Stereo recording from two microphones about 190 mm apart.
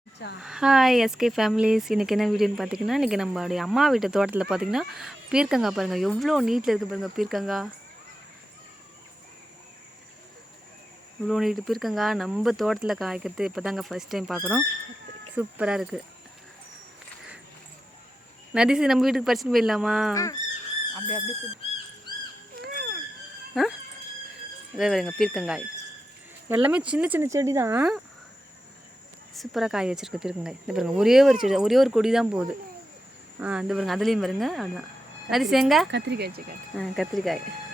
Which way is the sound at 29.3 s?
Centre (ahead or behind).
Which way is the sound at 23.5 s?
Centre (ahead or behind).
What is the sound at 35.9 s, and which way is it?
Speech, 65° right (ahead or behind).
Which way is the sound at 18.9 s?
Centre (ahead or behind).